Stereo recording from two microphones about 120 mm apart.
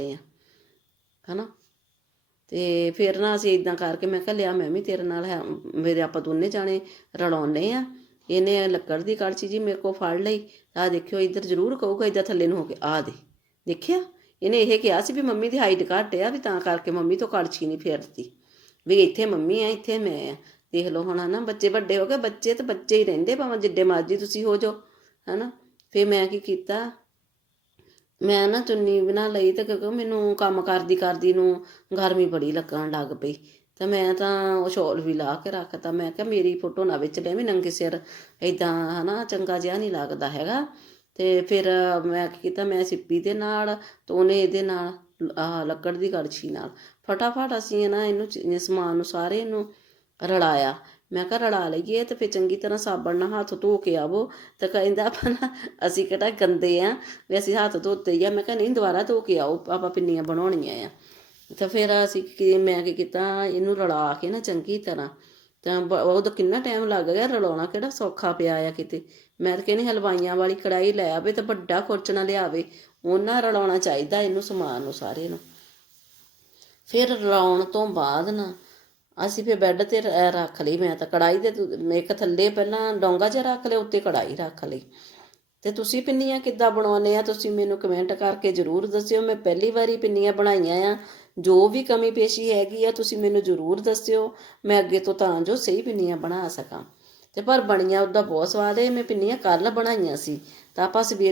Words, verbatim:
ਹੈ ਨਾ। ਅਤੇ ਫਿਰ ਨਾ ਅਸੀਂ ਇੱਦਾਂ ਕਰਕੇ ਮੈਂ ਕਿਹਾ ਲਿਆ ਮੈਂ ਵੀ ਤੇਰੇ ਨਾਲ ਹੈ ਮੇਰੇ ਆਪਾਂ ਦੋਨੇ ਜਾਣੇ ਰਲਾਉਂਦੇ ਹਾਂ। ਇਹਨੇ ਲੱਕੜ ਦੀ ਕੜਛੀ ਜੀ ਮੇਰੇ ਕੋਲ ਫੜ ਲਈ। ਆਹ ਦੇਖਿਓ ਇੱਧਰ ਜ਼ਰੂਰ ਕਹੂਗਾ ਇੱਦਾਂ ਥੱਲੇ ਨੂੰ ਹੋ ਕੇ ਆ ਦੇ, ਦੇਖਿਆ ਇਹਨੇ ਇਹ ਕਿਹਾ ਸੀ ਵੀ ਮੰਮੀ ਦੀ ਹਾਈਟ ਘੱਟ ਆ ਵੀ ਤਾਂ ਕਰਕੇ ਮੰਮੀ ਤੋਂ ਕੜਛੀ ਨਹੀਂ ਫੇਰਦੀ, ਵੀ ਇੱਥੇ ਮੰਮੀ ਆ ਇੱਥੇ ਮੈਂ ਆ। ਦੇਖ ਲਓ ਹੁਣ ਹੈ ਨਾ ਬੱਚੇ ਵੱਡੇ ਹੋ ਗਏ, ਬੱਚੇ ਤਾਂ ਬੱਚੇ ਹੀ ਰਹਿੰਦੇ ਭਾਵੇਂ ਜਿੱਡੇ ਮਰਜ਼ੀ ਤੁਸੀਂ ਹੋ ਜਾਓ ਹੈ ਨਾ। ਫਿਰ ਮੈਂ ਕੀ ਕੀਤਾ, ਮੈਂ ਨਾ ਚੁੰਨੀ ਬਣਾ ਲਈ ਅਤੇ ਕਿਉਂਕਿ ਮੈਨੂੰ ਕੰਮ ਕਰਦੀ ਕਰਦੀ ਨੂੰ ਗਰਮੀ ਬੜੀ ਲੱਗਣ ਲੱਗ ਪਈ ਤਾਂ ਮੈਂ ਤਾਂ ਉਹ ਸ਼ੋਲ ਵੀ ਲਾ ਕੇ ਰੱਖਤਾ। ਮੈਂ ਕਿਹਾ ਮੇਰੀ ਫੋਟੋ ਨਾ ਵਿੱਚ ਲੈ ਵੀ ਨੰਗੇ ਸਿਰ ਇੱਦਾਂ ਹੈ ਨਾ ਚੰਗਾ ਜਿਹਾ ਨਹੀਂ ਲੱਗਦਾ ਹੈਗਾ। ਅਤੇ ਫਿਰ ਮੈਂ ਕੀ ਕੀਤਾ, ਮੈਂ ਸਿੱਪੀ ਦੇ ਨਾਲ ਅਤੇ ਉਹਨੇ ਇਹਦੇ ਨਾਲ ਆਹ ਲੱਕੜ ਦੀ ਕੜਛੀ ਨਾਲ ਫਟਾਫਟ ਅਸੀਂ ਨਾ ਇਹਨੂੰ ਸਮਾਨ ਨੂੰ ਸਾਰੇ ਇਹਨੂੰ ਰਲਾਇਆ। ਮੈਂ ਕਿਹਾ ਰਲਾ ਲਈਏ ਅਤੇ ਫਿਰ ਚੰਗੀ ਤਰ੍ਹਾਂ ਸਾਬਣ ਨਾਲ ਹੱਥ ਧੋ ਕੇ ਆਵੋ। ਤਾਂ ਕਹਿੰਦਾ ਆਪਾਂ ਨਾ ਅਸੀਂ ਕਿਹੜਾ ਗੰਦੇ ਹਾਂ ਵੀ ਅਸੀਂ ਹੱਥ ਧੋਤੇ ਹੀ ਆ। ਮੈਂ ਕਿਹਾ ਨਹੀਂ ਦੁਬਾਰਾ ਧੋ ਕੇ ਆਓ, ਆਪਾਂ ਪਿੰਨੀਆਂ ਬਣਾਉਣੀਆਂ ਆ। ਤਾਂ ਫਿਰ ਅਸੀਂ ਕੀ ਮੈਂ ਕੀ ਕੀਤਾ, ਇਹਨੂੰ ਰਲਾ ਕੇ ਨਾ ਚੰਗੀ ਤਰ੍ਹਾਂ ਤਾਂ ਉਹਦਾ ਕਿੰਨਾ ਟਾਈਮ ਲੱਗ ਗਿਆ, ਰਲਾਉਣਾ ਕਿਹੜਾ ਸੌਖਾ ਪਿਆ ਆ ਕਿਤੇ। ਮੈਂ ਤਾਂ ਕਹਿੰਦੀ ਹਲਵਾਈਆਂ ਵਾਲੀ ਕੜਾਹੀ ਲੈ ਆਵੇ ਤਾਂ ਵੱਡਾ ਖੁਰਚਣਾ ਲਿਆਵੇ, ਉਹਨਾਂ ਰਲਾਉਣਾ ਚਾਹੀਦਾ ਇਹਨੂੰ ਸਮਾਨ ਨੂੰ ਸਾਰੇ ਨੂੰ। ਫਿਰ ਰਲਾਉਣ ਤੋਂ ਬਾਅਦ ਨਾ ਅਸੀਂ ਫਿਰ ਬੈੱਡ 'ਤੇ ਰੱਖ ਲਈ। ਮੈਂ ਤਾਂ ਕੜਾਹੀ ਦੇ ਇੱਕ ਥੱਲੇ ਪਹਿਲਾਂ ਡੋਂਗਾ ਜਿਹਾ ਰੱਖ ਲਿਆ, ਉੱਤੇ ਕੜਾਹੀ ਰੱਖ ਲਈ। ਅਤੇ ਤੁਸੀਂ ਪਿੰਨੀਆਂ ਕਿੱਦਾਂ ਬਣਾਉਂਦੇ ਆ ਤੁਸੀਂ ਮੈਨੂੰ ਕਮੈਂਟ ਕਰਕੇ ਜ਼ਰੂਰ ਦੱਸਿਓ। ਮੈਂ ਪਹਿਲੀ ਵਾਰੀ ਪਿੰਨੀਆਂ ਬਣਾਈਆਂ ਆ, ਜੋ ਵੀ ਕਮੀ ਪੇਸ਼ੀ ਹੈਗੀ ਆ ਤੁਸੀਂ ਮੈਨੂੰ ਜ਼ਰੂਰ ਦੱਸਿਓ, ਮੈਂ ਅੱਗੇ ਤੋਂ ਤਾਂ ਜੋ ਸਹੀ ਪਿੰਨੀਆਂ ਬਣਾ ਸਕਾਂ। ਅਤੇ ਪਰ ਬਣੀਆਂ ਉੱਦਾਂ ਬਹੁਤ ਸਵਾਦ ਹੈ। ਮੈਂ ਪਿੰਨੀਆਂ ਕੱਲ੍ਹ ਬਣਾਈਆਂ ਸੀ ਤਾਂ ਆਪਾਂ ਸਵੇਰੇ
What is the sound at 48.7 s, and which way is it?
A woman's voice, 30° right (ahead or behind).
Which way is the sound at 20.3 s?
20° right (ahead or behind).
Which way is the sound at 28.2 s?
25° right (ahead or behind).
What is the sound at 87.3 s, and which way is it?
A woman's voice, 25° right (ahead or behind).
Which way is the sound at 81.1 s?
40° right (ahead or behind).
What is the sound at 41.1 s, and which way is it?
A woman's voice, 20° right (ahead or behind).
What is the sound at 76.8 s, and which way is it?
Speech, 35° right (ahead or behind).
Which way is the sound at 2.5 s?
20° right (ahead or behind).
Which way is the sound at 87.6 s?
35° right (ahead or behind).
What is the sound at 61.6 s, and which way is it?
A woman's voice, 40° right (ahead or behind).